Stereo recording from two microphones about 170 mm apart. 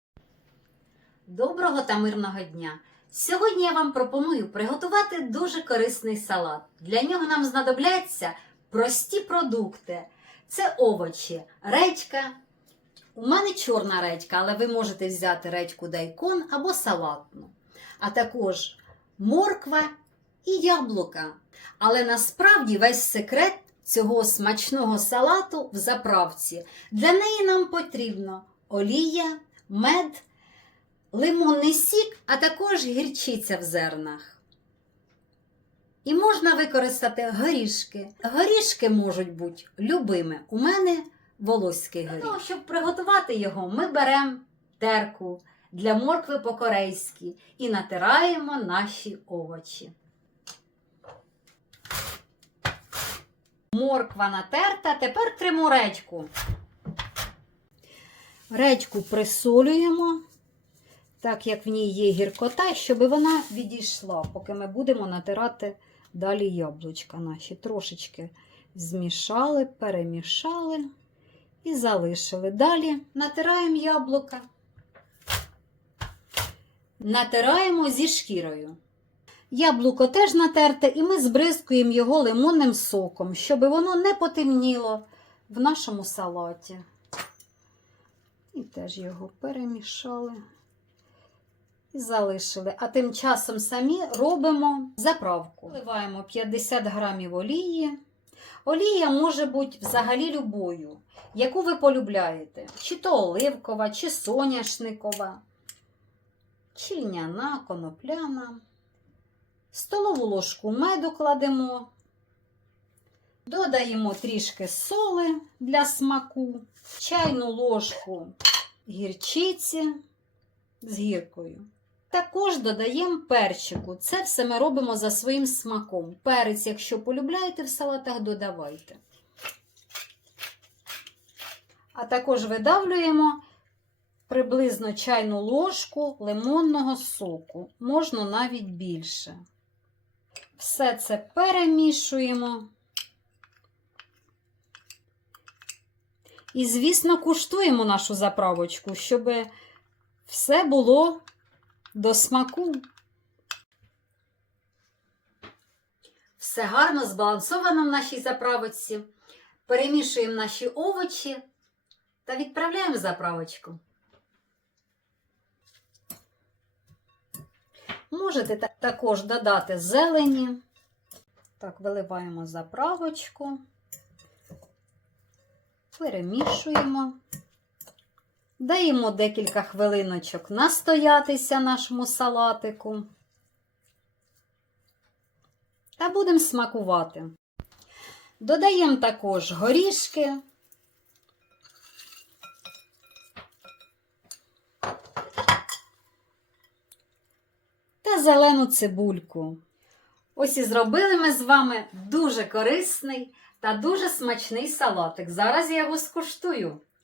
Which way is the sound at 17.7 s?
45° left (ahead or behind).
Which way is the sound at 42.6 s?
10° left (ahead or behind).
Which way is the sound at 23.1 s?
50° left (ahead or behind).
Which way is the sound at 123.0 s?
35° left (ahead or behind).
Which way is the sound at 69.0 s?
35° left (ahead or behind).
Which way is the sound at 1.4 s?
Centre (ahead or behind).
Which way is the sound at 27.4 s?
40° left (ahead or behind).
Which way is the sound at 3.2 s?
5° left (ahead or behind).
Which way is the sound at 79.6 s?
25° left (ahead or behind).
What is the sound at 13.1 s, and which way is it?
A woman's voice, 25° left (ahead or behind).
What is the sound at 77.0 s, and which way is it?
A woman's voice, 40° left (ahead or behind).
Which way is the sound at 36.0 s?
55° left (ahead or behind).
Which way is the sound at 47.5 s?
10° left (ahead or behind).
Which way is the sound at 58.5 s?
45° left (ahead or behind).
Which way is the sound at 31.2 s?
45° left (ahead or behind).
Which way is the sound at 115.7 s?
40° left (ahead or behind).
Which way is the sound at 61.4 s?
40° left (ahead or behind).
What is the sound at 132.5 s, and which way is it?
A woman's voice, 20° left (ahead or behind).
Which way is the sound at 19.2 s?
45° left (ahead or behind).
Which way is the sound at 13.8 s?
45° left (ahead or behind).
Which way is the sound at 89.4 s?
25° left (ahead or behind).